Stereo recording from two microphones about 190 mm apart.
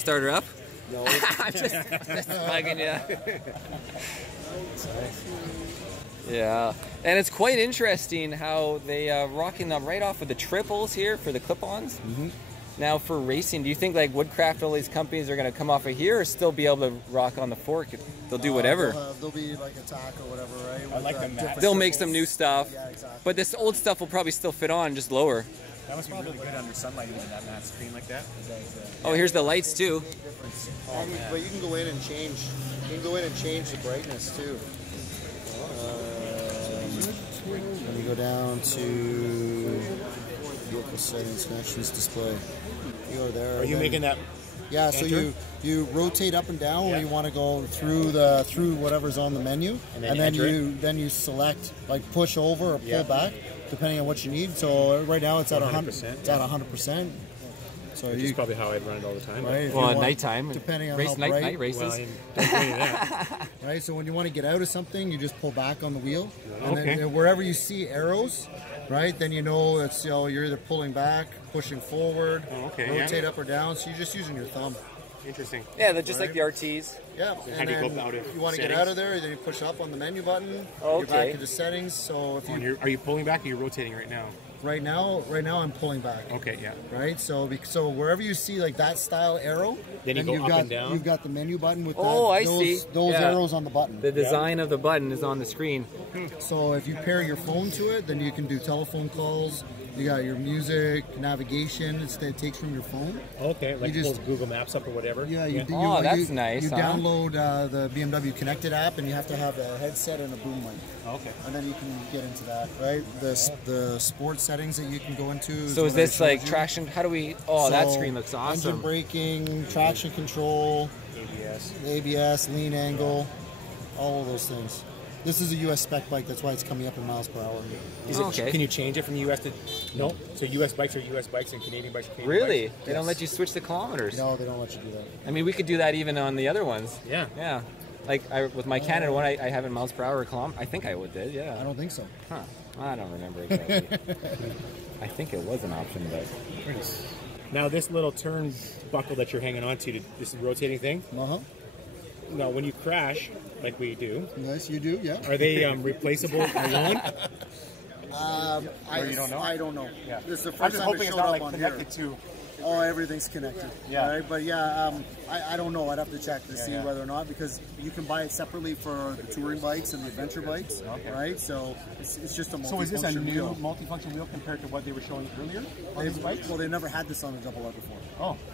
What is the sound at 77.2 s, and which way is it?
Speech, 70° left (ahead or behind).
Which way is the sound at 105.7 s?
Centre (ahead or behind).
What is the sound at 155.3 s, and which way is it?
Speech, 40° left (ahead or behind).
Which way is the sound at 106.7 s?
65° left (ahead or behind).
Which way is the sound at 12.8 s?
5° left (ahead or behind).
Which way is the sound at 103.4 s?
40° left (ahead or behind).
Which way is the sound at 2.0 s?
50° left (ahead or behind).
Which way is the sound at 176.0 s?
15° left (ahead or behind).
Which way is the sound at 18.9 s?
20° left (ahead or behind).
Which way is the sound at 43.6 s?
40° left (ahead or behind).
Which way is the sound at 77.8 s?
45° left (ahead or behind).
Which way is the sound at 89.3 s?
70° left (ahead or behind).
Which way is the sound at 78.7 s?
70° left (ahead or behind).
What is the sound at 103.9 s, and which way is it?
A man's voice, 60° left (ahead or behind).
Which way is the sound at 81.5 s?
70° left (ahead or behind).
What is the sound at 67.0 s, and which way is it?
Speech, 65° left (ahead or behind).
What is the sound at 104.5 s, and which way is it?
Speech, 35° left (ahead or behind).